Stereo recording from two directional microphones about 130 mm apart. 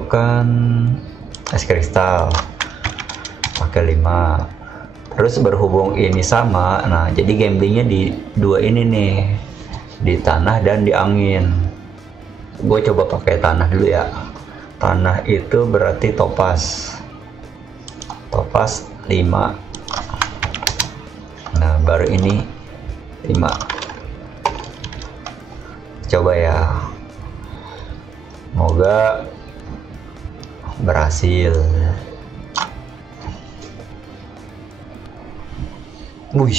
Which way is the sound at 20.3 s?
5° right (ahead or behind).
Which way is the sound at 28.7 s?
Centre (ahead or behind).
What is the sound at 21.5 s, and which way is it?
Music, centre (ahead or behind).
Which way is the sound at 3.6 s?
Centre (ahead or behind).